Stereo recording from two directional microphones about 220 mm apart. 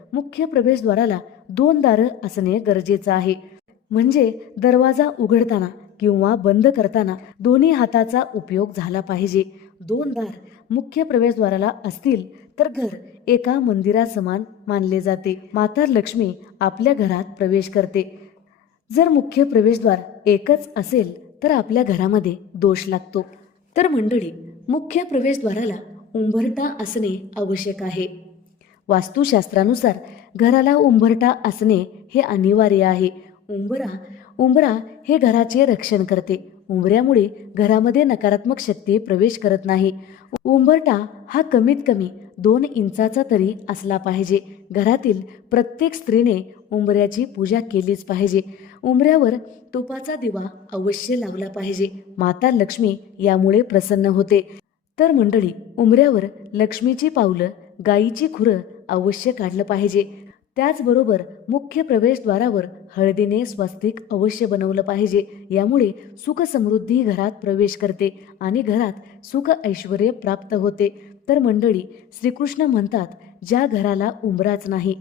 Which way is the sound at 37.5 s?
40° left (ahead or behind).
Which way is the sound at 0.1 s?
50° left (ahead or behind).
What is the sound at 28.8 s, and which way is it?
A woman's voice, 40° left (ahead or behind).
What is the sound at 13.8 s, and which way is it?
A woman's voice, 45° left (ahead or behind).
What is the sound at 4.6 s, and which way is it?
A woman's voice, 45° left (ahead or behind).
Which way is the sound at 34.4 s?
40° left (ahead or behind).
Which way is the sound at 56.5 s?
45° left (ahead or behind).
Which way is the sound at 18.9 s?
45° left (ahead or behind).